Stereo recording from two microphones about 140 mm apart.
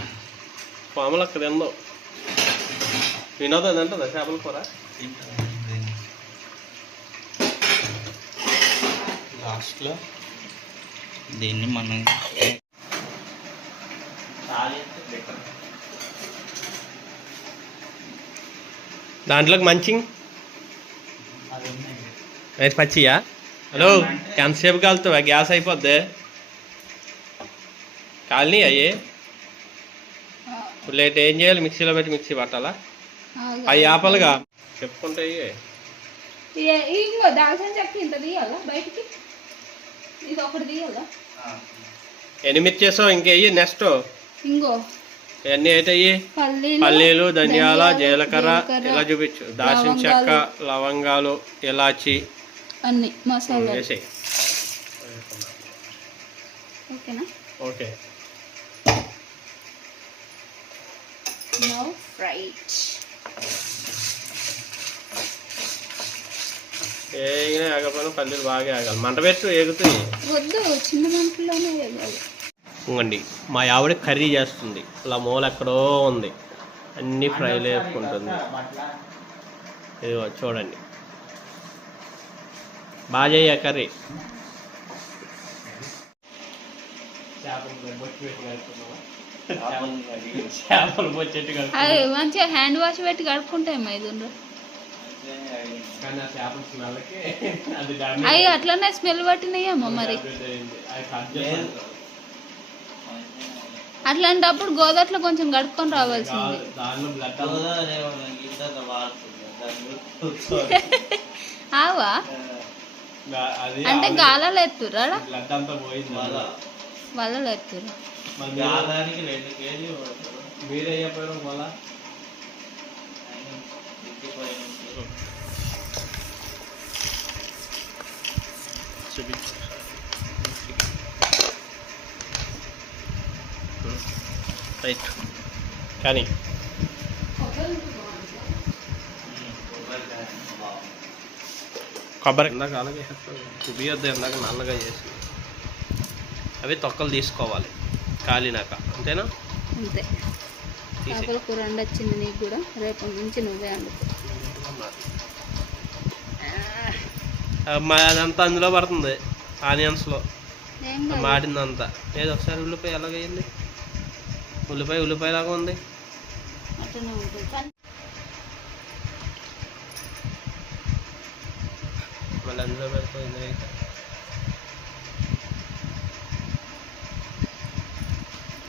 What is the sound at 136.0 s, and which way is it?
Speech, centre (ahead or behind).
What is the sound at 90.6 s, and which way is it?
A woman's voice, 5° right (ahead or behind).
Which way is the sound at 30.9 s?
5° left (ahead or behind).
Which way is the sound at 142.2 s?
10° left (ahead or behind).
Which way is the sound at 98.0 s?
Centre (ahead or behind).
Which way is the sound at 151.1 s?
90° left.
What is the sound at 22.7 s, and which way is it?
A man's voice, 15° left (ahead or behind).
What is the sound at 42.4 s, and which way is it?
Speech, 10° right (ahead or behind).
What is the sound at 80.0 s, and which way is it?
Speech, centre (ahead or behind).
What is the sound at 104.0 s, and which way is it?
A woman's voice, centre (ahead or behind).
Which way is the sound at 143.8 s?
5° right (ahead or behind).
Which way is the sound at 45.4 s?
5° right (ahead or behind).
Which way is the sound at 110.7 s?
Centre (ahead or behind).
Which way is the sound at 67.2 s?
5° right (ahead or behind).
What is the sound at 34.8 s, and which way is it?
Speech, 10° right (ahead or behind).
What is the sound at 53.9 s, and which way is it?
A man's voice, 5° left (ahead or behind).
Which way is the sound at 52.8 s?
90° right.